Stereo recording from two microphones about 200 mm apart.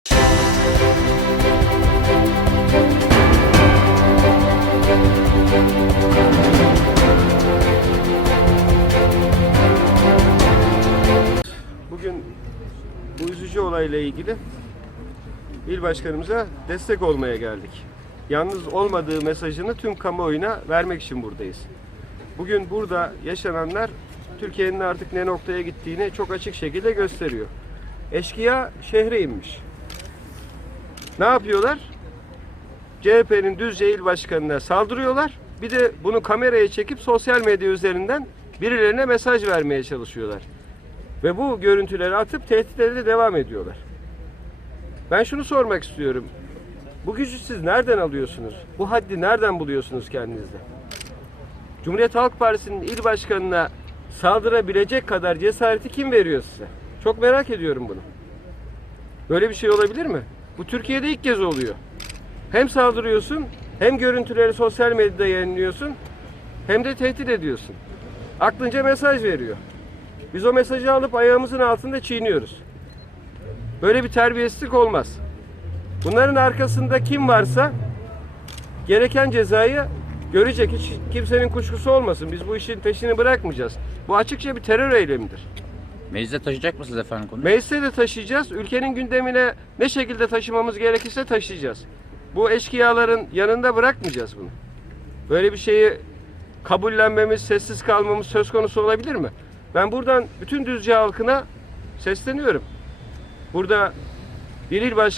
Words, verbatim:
Bugün bu üzücü olayla ilgili İl Başkanımıza destek olmaya geldik. Yalnız olmadığı mesajını tüm kamuoyuna vermek için buradayız. Bugün burada yaşananlar Türkiye'nin artık ne noktaya gittiğini çok açık şekilde gösteriyor. Eşkıya şehre inmiş. Ne yapıyorlar? C H P'nin Düzce İl Başkanı'na saldırıyorlar. Bir de bunu kameraya çekip sosyal medya üzerinden birilerine mesaj vermeye çalışıyorlar. Ve bu görüntüleri atıp tehditlere de devam ediyorlar. Ben şunu sormak istiyorum. Bu gücü siz nereden alıyorsunuz? Bu haddi nereden buluyorsunuz kendinizde? Cumhuriyet Halk Partisi'nin il başkanına saldırabilecek kadar cesareti kim veriyor size? Çok merak ediyorum bunu. Böyle bir şey olabilir mi? Bu Türkiye'de ilk kez oluyor. Hem saldırıyorsun, hem görüntüleri sosyal medyada yayınlıyorsun, hem de tehdit ediyorsun. Aklınca mesaj veriyor. Biz o mesajı alıp ayağımızın altında çiğniyoruz. Böyle bir terbiyesizlik olmaz. Bunların arkasında kim varsa gereken cezayı görecek. Hiç kimsenin kuşkusu olmasın. Biz bu işin peşini bırakmayacağız. Bu açıkça bir terör eylemidir. Meclise taşıyacak mısınız efendim konuyu? Meclise de taşıyacağız. Ülkenin gündemine ne şekilde taşımamız gerekirse taşıyacağız. Bu eşkıyaların yanında bırakmayacağız bunu. Böyle bir şeyi kabullenmemiz, sessiz kalmamız söz konusu olabilir mi? Ben buradan bütün Düzce halkına sesleniyorum. Burada bir il başkanı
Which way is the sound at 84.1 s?
5° left (ahead or behind).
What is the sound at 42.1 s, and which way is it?
Speech, 10° left (ahead or behind).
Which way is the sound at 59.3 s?
5° left (ahead or behind).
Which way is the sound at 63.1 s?
10° left (ahead or behind).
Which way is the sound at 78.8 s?
10° left (ahead or behind).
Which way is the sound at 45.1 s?
10° left (ahead or behind).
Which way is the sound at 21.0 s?
5° left (ahead or behind).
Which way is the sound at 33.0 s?
5° left (ahead or behind).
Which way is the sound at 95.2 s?
5° left (ahead or behind).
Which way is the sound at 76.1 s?
10° left (ahead or behind).